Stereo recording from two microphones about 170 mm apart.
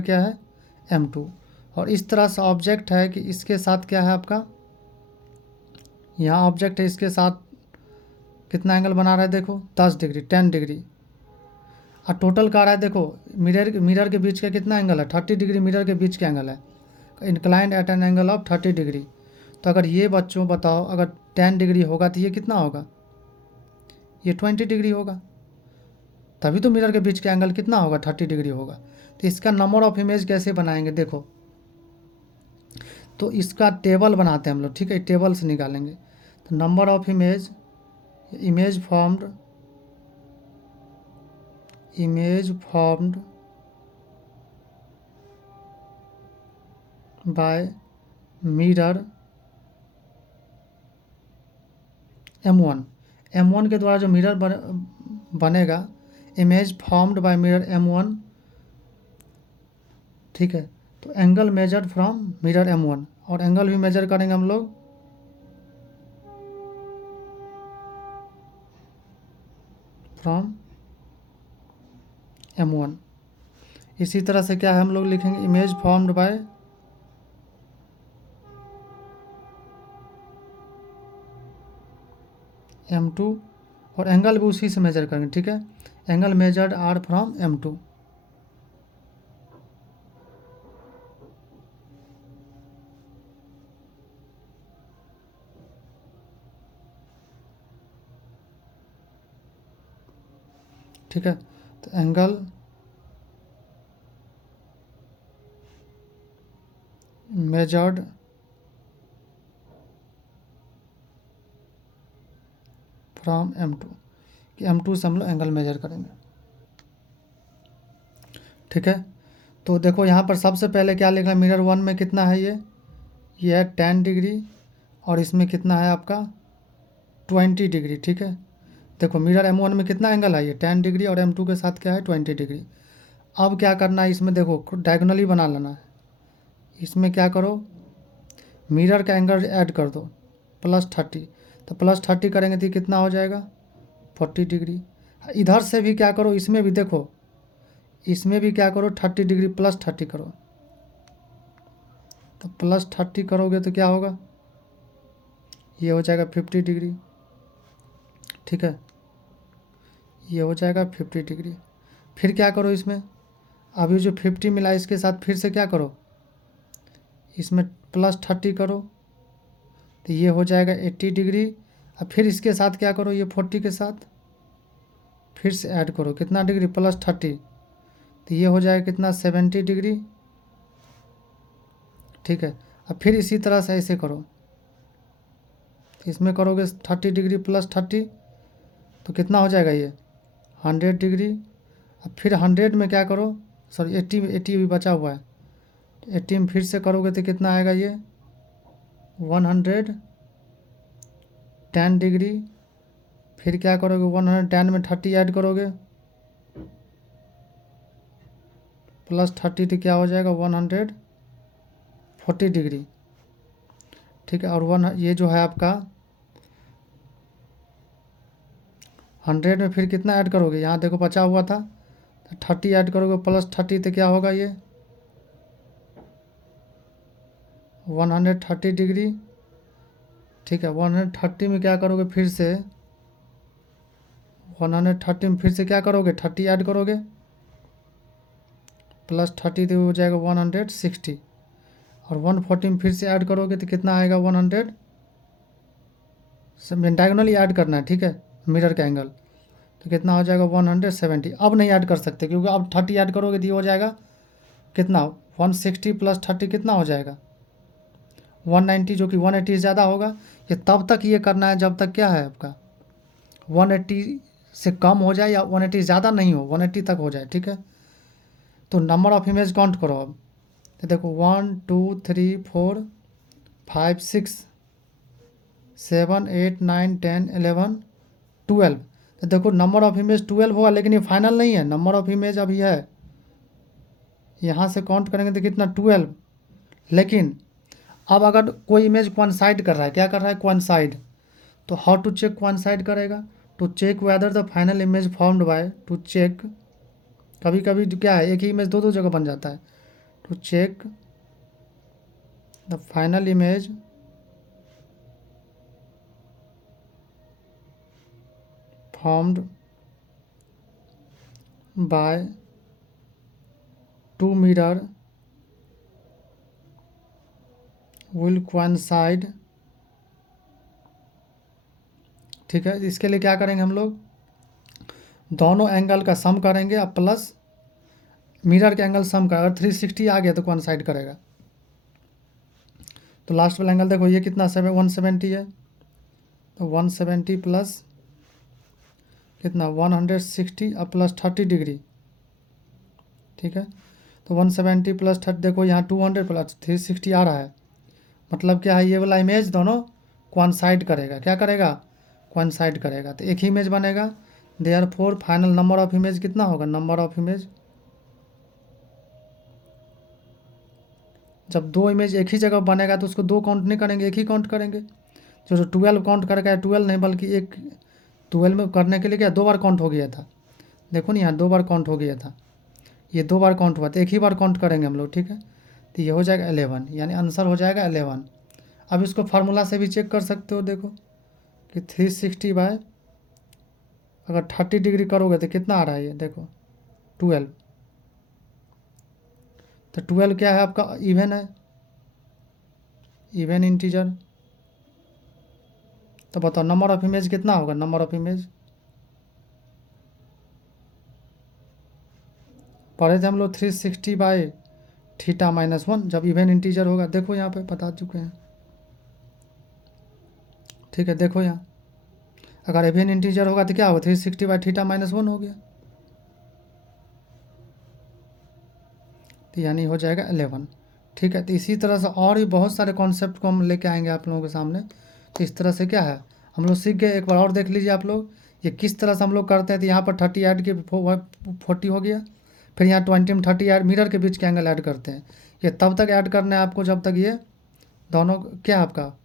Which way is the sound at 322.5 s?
50° left (ahead or behind).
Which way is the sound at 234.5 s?
55° left (ahead or behind).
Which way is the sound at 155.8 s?
55° left (ahead or behind).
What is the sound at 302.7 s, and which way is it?
Speech, 55° left (ahead or behind).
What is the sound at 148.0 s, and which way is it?
Speech, 55° left (ahead or behind).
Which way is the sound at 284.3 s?
50° left (ahead or behind).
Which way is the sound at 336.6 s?
50° left (ahead or behind).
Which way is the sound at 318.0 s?
55° left (ahead or behind).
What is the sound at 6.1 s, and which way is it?
Speech, 50° left (ahead or behind).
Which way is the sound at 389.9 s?
50° left (ahead or behind).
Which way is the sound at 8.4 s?
55° left (ahead or behind).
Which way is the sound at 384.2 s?
50° left (ahead or behind).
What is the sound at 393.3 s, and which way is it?
Speech, 50° left (ahead or behind).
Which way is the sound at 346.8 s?
50° left (ahead or behind).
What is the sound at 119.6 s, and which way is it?
Speech, 55° left (ahead or behind).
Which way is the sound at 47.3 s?
55° left (ahead or behind).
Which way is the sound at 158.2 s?
55° left (ahead or behind).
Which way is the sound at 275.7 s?
50° left (ahead or behind).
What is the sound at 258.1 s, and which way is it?
Speech, 45° left (ahead or behind).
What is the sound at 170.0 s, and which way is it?
Speech, 50° left (ahead or behind).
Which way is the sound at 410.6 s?
55° left (ahead or behind).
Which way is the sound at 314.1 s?
55° left (ahead or behind).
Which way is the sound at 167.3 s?
50° left (ahead or behind).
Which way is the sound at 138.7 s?
50° left (ahead or behind).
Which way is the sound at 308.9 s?
50° left (ahead or behind).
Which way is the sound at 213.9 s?
50° left (ahead or behind).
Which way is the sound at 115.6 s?
30° left (ahead or behind).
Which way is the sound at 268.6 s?
50° left (ahead or behind).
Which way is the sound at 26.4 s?
55° left (ahead or behind).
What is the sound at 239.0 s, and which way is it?
Speech, 50° left (ahead or behind).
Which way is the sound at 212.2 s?
55° left (ahead or behind).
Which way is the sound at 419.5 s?
55° left (ahead or behind).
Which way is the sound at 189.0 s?
50° left (ahead or behind).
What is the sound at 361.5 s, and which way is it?
Speech, 50° left (ahead or behind).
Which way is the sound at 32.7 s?
55° left (ahead or behind).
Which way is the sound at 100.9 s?
50° left (ahead or behind).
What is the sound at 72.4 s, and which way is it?
Speech, 55° left (ahead or behind).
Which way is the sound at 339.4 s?
50° left (ahead or behind).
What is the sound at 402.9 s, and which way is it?
Speech, 50° left (ahead or behind).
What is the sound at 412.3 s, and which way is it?
Speech, 50° left (ahead or behind).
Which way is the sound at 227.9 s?
55° left (ahead or behind).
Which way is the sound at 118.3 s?
50° left (ahead or behind).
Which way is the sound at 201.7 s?
55° left (ahead or behind).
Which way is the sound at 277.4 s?
50° left (ahead or behind).